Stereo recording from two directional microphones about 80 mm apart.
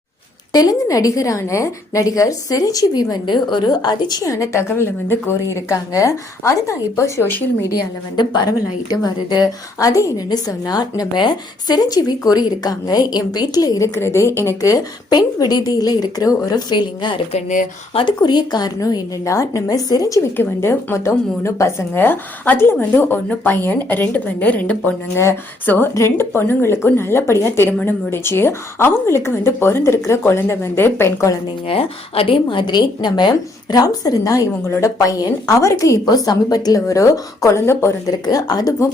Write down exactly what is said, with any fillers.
தெலுங்கு நடிகரான நடிகர் சிரஞ்சீவி வந்து ஒரு அதிர்ச்சியான தகவலை வந்து கோரியிருக்காங்க. அதுதான் இப்போ சோசியல் மீடியாவில் வந்து பரவலாயிட்டு வருது. அது என்னன்னு சொன்னால், நம்ம சிரஞ்சீவி கோரியிருக்காங்க, என் வீட்டில் இருக்கிறது எனக்கு பெண் விடுதியில் இருக்கிற ஒரு ஃபீலிங்காக இருக்குன்னு. அதுக்குரிய காரணம் என்னென்னா, நம்ம சிரஞ்சீவிக்கு வந்து மொத்தம் மூணு பசங்க, அதில் வந்து ஒன்று பையன், ரெண்டு வந்து ரெண்டு பொண்ணுங்க. ஸோ ரெண்டு பொண்ணுங்களுக்கும் நல்லபடியாக திருமணம் முடிச்சு அவங்களுக்கு வந்து பிறந்திருக்கிற குழந்தை வந்து பெண் குழந்தைங்க. அதே மாதிரி நம்ம ராம் சரண் தான் இவங்களோட பையன். அவருக்கு இப்போ சமீபத்தில் ஒரு குழந்தை பிறந்திருக்கு, அதுவும்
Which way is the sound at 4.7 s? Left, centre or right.
Left.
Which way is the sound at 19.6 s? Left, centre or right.
Left.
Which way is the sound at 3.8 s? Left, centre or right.
Left.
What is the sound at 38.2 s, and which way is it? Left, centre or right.
A woman's voice, left.